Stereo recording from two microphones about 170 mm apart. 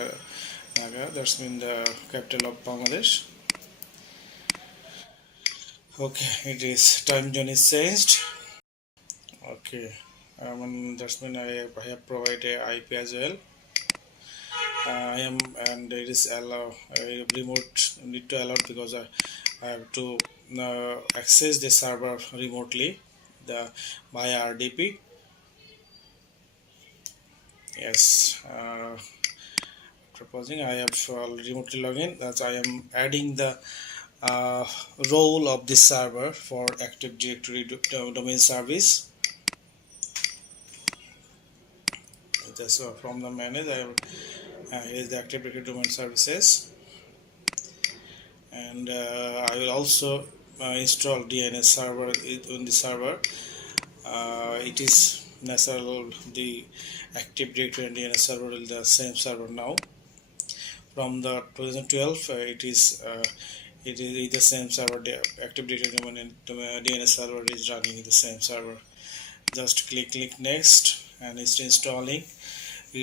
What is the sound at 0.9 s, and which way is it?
Cutlery, 35° left (ahead or behind).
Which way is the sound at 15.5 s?
35° left (ahead or behind).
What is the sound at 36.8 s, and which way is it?
Speech, 30° left (ahead or behind).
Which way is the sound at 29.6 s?
Centre (ahead or behind).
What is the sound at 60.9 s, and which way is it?
Speech, 30° left (ahead or behind).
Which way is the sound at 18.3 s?
25° left (ahead or behind).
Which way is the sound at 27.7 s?
35° left (ahead or behind).